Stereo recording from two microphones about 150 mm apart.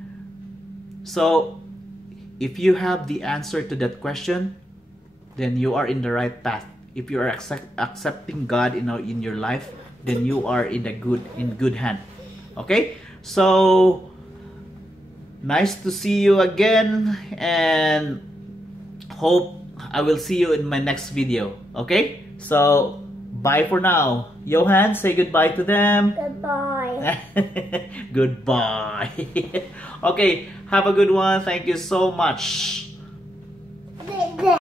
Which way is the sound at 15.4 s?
5° left (ahead or behind).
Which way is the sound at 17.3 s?
Centre (ahead or behind).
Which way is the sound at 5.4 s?
Centre (ahead or behind).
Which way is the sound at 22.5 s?
20° left (ahead or behind).